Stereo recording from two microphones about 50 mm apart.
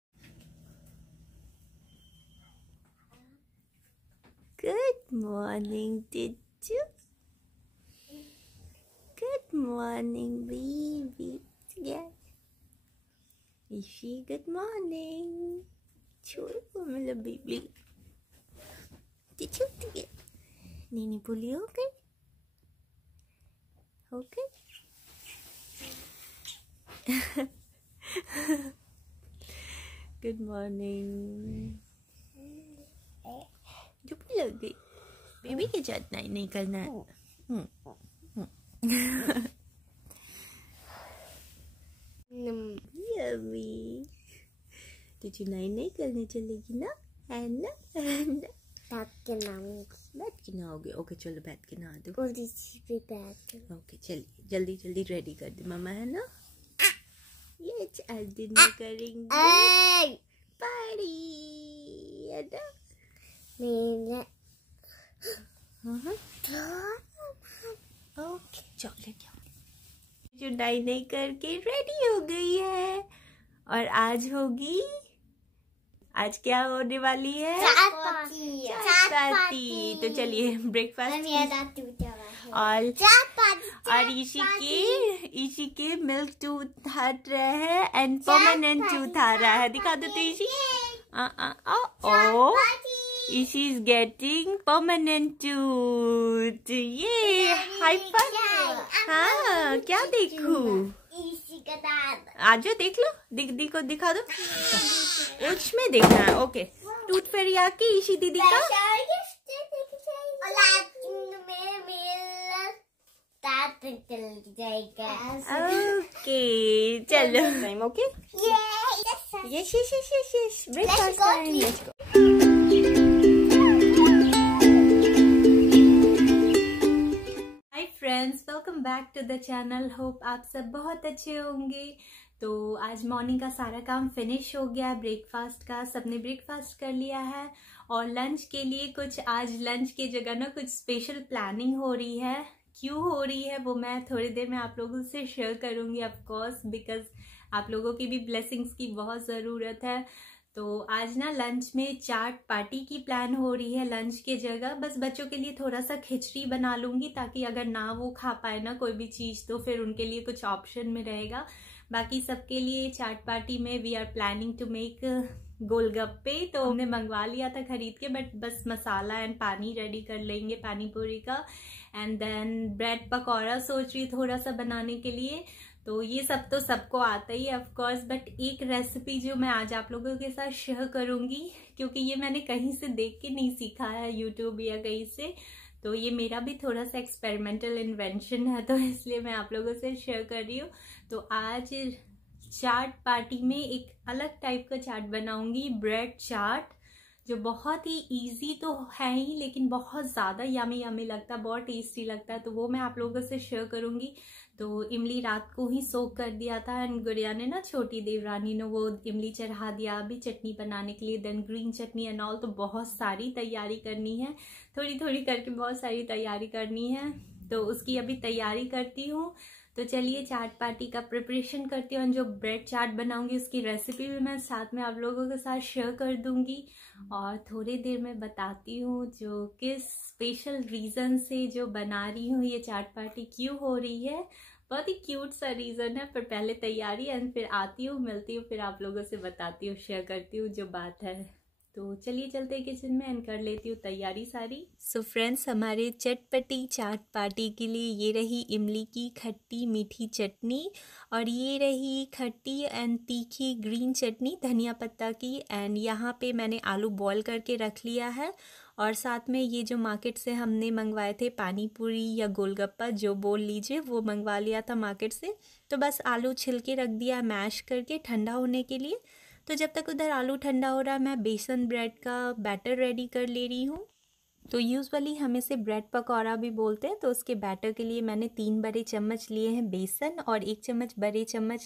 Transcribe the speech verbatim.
Good morning, did you? Good morning, baby. Yes. Ishi, good morning. Churu, my little baby. Did you get Nini Puli okay? Okay. Good morning. Jumpa lagi. Baby kejap naik-naik nak. Hmm. Hmm. Yummy. Did you naik-naik kerana lagi nak? Anak? Anak? Bad kena. Bad kena होगी. Okay चलो bad kena दो. और इसी पे bad. Okay चलिए जल्दी जल्दी ready कर दे मामा है ना? Yes आज दिन में करेंगे. Party है ना? मेरा. हाँ. Okay चॉकलेट जाओ. जो नाई करके ready हो गई है और आज होगी. आज क्या होने वाली है? चाट पार्टी। चाट पार्टी। तो चलिए ब्रेकफास्ट और और ईशी के ईशी के मिल्क टूथ हट रहे हैं एंड परमानेंट टूथ आ रहा है. दिखा दो तो ईशी. ओ ईशी इज गेटिंग परमानेंट टूथ. ये हाई फाइव. हाँ क्या देखूं? आजो देख लो. दिख दिखो दिखा दो. उसमें देखना है. ओके टूथ फेरी आके ईशी दीदी का ओके चलो time. Okay yes yes yes yes breakfast time. Let's go. Friends welcome back to the channel. Hope आप सब बहुत अच्छे होंगे. तो आज मॉर्निंग का सारा काम फिनिश हो गया. ब्रेकफास्ट का सबने ब्रेकफास्ट कर लिया है और लंच के लिए कुछ आज लंच की जगह ना कुछ स्पेशल प्लानिंग हो रही है. क्यों हो रही है वो मैं थोड़ी देर में आप लोगों से शेयर करूंगी ऑफ कोर्स बिकॉज आप लोगों की भी ब्लेसिंग्स की बहुत ज़रूरत है. तो आज ना लंच में चाट पार्टी की प्लान हो रही है. लंच के जगह बस बच्चों के लिए थोड़ा सा खिचड़ी बना लूंगी ताकि अगर ना वो खा पाए ना कोई भी चीज़ तो फिर उनके लिए कुछ ऑप्शन में रहेगा. बाकी सबके लिए चाट पार्टी में we are planning to make गोलगप्पे. तो हमने मंगवा लिया था खरीद के बट बस मसाला एंड पानी रेडी कर लेंगे पानी पूरी का. एंड देन ब्रेड पकौड़ा सोच रही थोड़ा सा बनाने के लिए. तो ये सब तो सबको आता ही है ऑफ कोर्स बट एक रेसिपी जो मैं आज आप लोगों के साथ शेयर करूंगी क्योंकि ये मैंने कहीं से देख के नहीं सीखा है यूट्यूब या कहीं से. तो ये मेरा भी थोड़ा सा एक्सपेरिमेंटल इन्वेंशन है तो इसलिए मैं आप लोगों से शेयर कर रही हूँ. तो आज चाट पार्टी में एक अलग टाइप का चाट बनाऊंगी. ब्रेड चाट जो बहुत ही इजी तो है ही लेकिन बहुत ज़्यादा यमी यमी लगता है. बहुत टेस्टी लगता है. तो वो मैं आप लोगों से शेयर करूंगी. तो इमली रात को ही सोक कर दिया था एंड गुड़िया ने ना छोटी देवरानी ने वो इमली चढ़ा दिया अभी चटनी बनाने के लिए. Then green chutney and all. तो बहुत सारी तैयारी करनी है. थोड़ी थोड़ी करके बहुत सारी तैयारी करनी है. तो उसकी अभी तैयारी करती हूँ. तो चलिए चाट पार्टी का प्रिपरेशन करती हूँ. जो ब्रेड चाट बनाऊंगी उसकी रेसिपी भी मैं साथ में आप लोगों के साथ शेयर कर दूंगी. और थोड़ी देर में बताती हूँ जो किस स्पेशल रीज़न से जो बना रही हूँ ये चाट पार्टी क्यों हो रही है. बहुत ही क्यूट सा रीज़न है. पर पहले तैयारी एंड फिर आती हूँ मिलती हूँ फिर आप लोगों से बताती हूँ शेयर करती हूँ जो बात है. तो चलिए चलते हैं किचन में एंड कर लेती हूँ तैयारी सारी. सो so फ्रेंड्स हमारे चटपटी चाट पार्टी के लिए ये रही इमली की खट्टी मीठी चटनी और ये रही खट्टी एंड तीखी ग्रीन चटनी धनिया पत्ता की. एंड यहाँ पे मैंने आलू बॉईल करके रख लिया है और साथ में ये जो मार्केट से हमने मंगवाए थे पानी पूरी या गोलगप्पा जो बोल लीजिए वो मंगवा लिया था मार्केट से. तो बस आलू छिल के रख दिया मैश करके ठंडा होने के लिए. तो जब तक उधर आलू ठंडा हो रहा है मैं बेसन ब्रेड का बैटर रेडी कर ले रही हूँ. तो यूजुअली हम इसे ब्रेड पकौड़ा भी बोलते हैं. तो उसके बैटर के लिए मैंने तीन बड़े चम्मच लिए हैं बेसन और एक चम्मच बड़े चम्मच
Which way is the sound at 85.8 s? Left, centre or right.
Left.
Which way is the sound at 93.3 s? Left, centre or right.
Left.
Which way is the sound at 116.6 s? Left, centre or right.
Centre.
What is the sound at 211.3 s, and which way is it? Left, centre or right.
A woman's voice, left.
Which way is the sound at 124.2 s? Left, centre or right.
Centre.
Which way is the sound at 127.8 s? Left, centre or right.
Left.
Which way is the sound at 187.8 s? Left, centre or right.
Left.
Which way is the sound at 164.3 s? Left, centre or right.
Left.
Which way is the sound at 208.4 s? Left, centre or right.
Left.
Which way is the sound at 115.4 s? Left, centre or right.
Left.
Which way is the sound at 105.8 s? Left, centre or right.
Left.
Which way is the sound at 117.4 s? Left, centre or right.
Left.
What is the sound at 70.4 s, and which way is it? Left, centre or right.
A woman's voice, left.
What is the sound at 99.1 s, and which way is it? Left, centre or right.
A child's voice, centre.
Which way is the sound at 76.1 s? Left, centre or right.
Left.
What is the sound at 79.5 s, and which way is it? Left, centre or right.
A woman's voice, left.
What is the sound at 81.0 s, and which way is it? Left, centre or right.
A child's voice, centre.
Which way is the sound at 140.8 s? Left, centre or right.
Left.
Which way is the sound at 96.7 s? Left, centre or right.
Left.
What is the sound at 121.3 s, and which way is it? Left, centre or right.
A woman's voice, left.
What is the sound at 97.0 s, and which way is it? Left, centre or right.
A child's voice, centre.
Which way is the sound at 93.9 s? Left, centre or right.
Left.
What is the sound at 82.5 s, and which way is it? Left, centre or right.
A woman's voice, left.